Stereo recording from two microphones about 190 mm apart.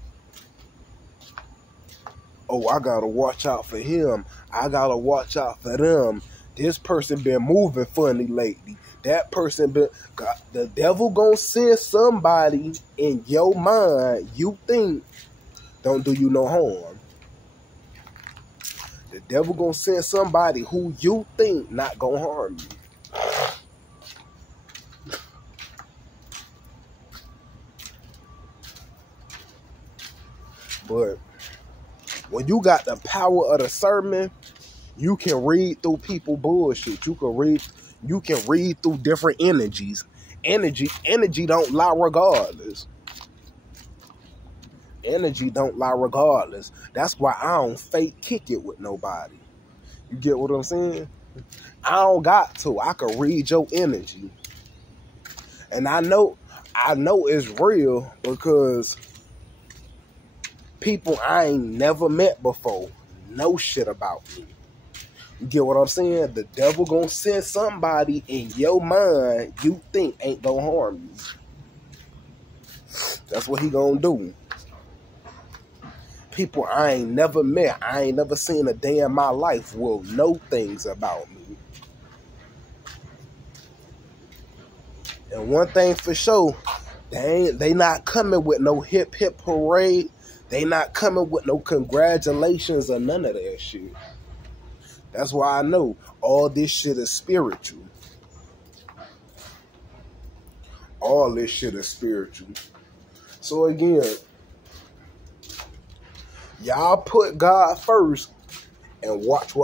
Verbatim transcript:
Oh, I gotta watch out for him. I gotta watch out for them. This person been moving funny lately. That person been, God, the devil gonna send somebody in your mind you think don't do you no harm. The devil gonna send somebody who you think not gonna harm you. But when you got the power of the sermon, you can read through people bullshit. You can read, you can read through different energies. Energy, energy don't lie regardless. Energy don't lie regardless. That's why I don't fake kick it with nobody. You get what I'm saying? I don't got to. I can read your energy. And I know, I know it's real because people I ain't never met before know shit about me. You get what I'm saying? The devil gonna send somebody in your mind you think ain't gonna harm you. That's what he gonna do. People I ain't never met, I ain't never seen a day in my life will know things about me. And one thing for sure, they ain't, they not coming with no hip hip parade. They not coming with no congratulations or none of that shit. That's why I know all this shit is spiritual. All this shit is spiritual. So again, y'all put God first and watch what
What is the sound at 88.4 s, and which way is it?
Speech, 10° left (ahead or behind).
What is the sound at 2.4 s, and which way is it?
Speech, 5° left (ahead or behind).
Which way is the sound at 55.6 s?
15° left (ahead or behind).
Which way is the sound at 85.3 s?
10° left (ahead or behind).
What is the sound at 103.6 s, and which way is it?
Speech, 20° left (ahead or behind).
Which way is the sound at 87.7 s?
10° left (ahead or behind).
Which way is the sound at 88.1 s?
25° left (ahead or behind).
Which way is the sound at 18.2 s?
45° right (ahead or behind).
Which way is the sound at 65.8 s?
15° left (ahead or behind).